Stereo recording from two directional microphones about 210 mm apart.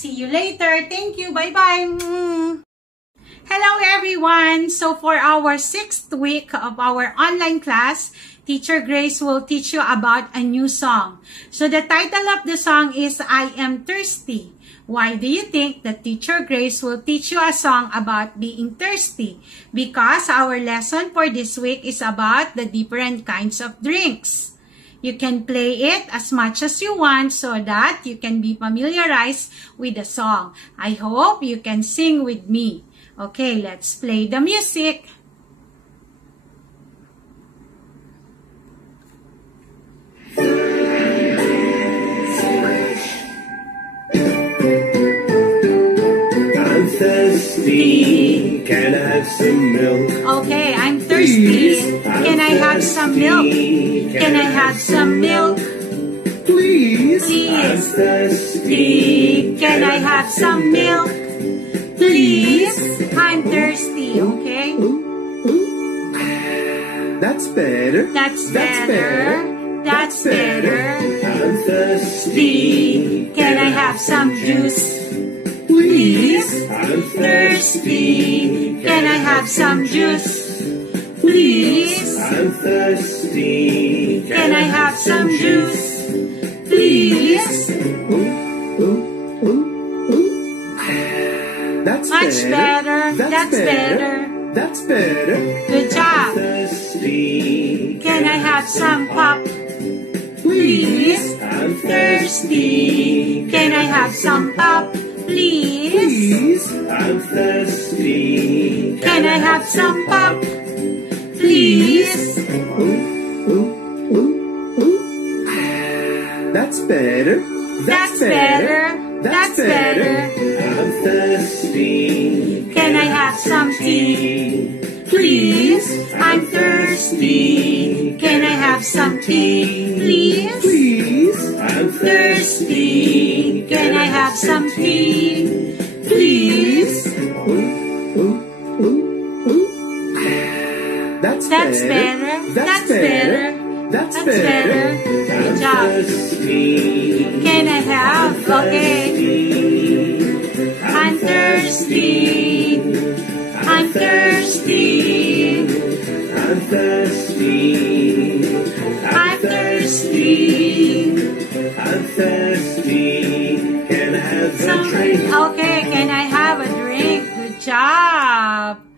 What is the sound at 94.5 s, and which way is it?
Speech, 50° left (ahead or behind).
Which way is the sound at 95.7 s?
Centre (ahead or behind).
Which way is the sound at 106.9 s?
55° left (ahead or behind).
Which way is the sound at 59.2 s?
5° right (ahead or behind).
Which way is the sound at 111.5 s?
Centre (ahead or behind).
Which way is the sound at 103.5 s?
5° right (ahead or behind).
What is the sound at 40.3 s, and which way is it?
Music, 50° left (ahead or behind).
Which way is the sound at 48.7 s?
55° left (ahead or behind).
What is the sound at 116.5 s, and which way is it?
Music, 55° left (ahead or behind).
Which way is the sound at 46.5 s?
55° left (ahead or behind).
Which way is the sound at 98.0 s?
10° right (ahead or behind).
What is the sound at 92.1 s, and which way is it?
A woman's voice, centre (ahead or behind).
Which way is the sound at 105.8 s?
Centre (ahead or behind).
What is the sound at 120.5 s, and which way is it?
Music, 55° left (ahead or behind).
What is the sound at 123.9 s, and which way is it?
Music, 55° left (ahead or behind).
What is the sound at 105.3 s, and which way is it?
Music, 5° right (ahead or behind).